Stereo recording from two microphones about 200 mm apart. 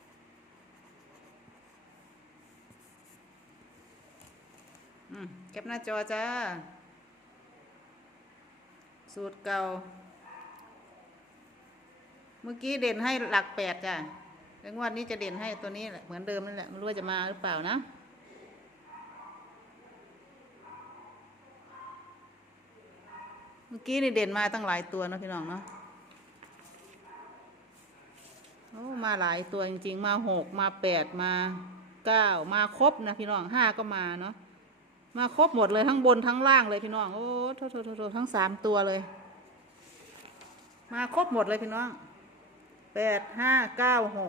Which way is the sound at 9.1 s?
Centre (ahead or behind).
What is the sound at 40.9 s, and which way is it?
Speech, 5° right (ahead or behind).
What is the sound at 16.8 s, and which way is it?
A woman's voice, 25° right (ahead or behind).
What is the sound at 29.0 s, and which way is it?
A man's voice, 20° right (ahead or behind).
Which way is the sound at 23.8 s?
Centre (ahead or behind).